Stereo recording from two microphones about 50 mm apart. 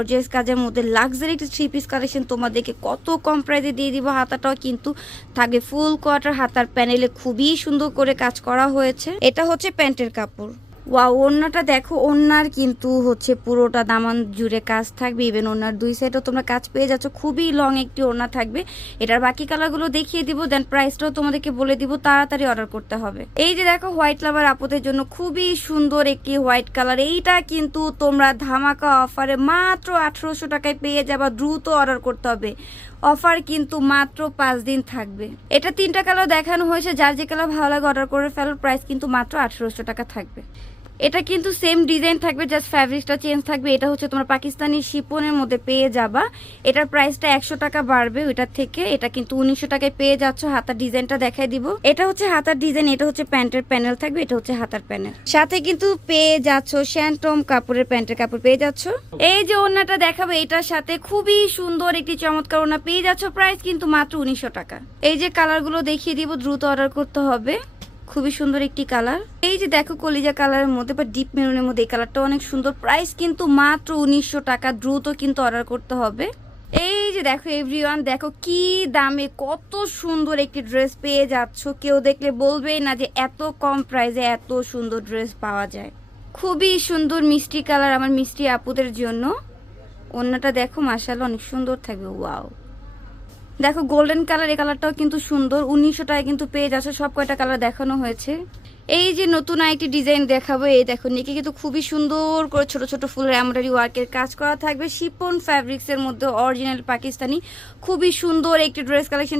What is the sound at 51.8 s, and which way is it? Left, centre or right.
Speech, left.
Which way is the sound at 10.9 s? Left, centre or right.
Left.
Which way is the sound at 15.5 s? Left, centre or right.
Left.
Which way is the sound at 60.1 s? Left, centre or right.
Centre.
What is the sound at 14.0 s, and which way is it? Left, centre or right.
A woman's voice, left.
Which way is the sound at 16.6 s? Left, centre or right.
Left.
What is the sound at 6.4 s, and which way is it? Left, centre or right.
A woman's voice, centre.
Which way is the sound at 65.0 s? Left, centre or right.
Centre.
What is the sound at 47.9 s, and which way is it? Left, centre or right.
A woman's voice, centre.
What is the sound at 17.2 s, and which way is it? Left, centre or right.
A woman's voice, left.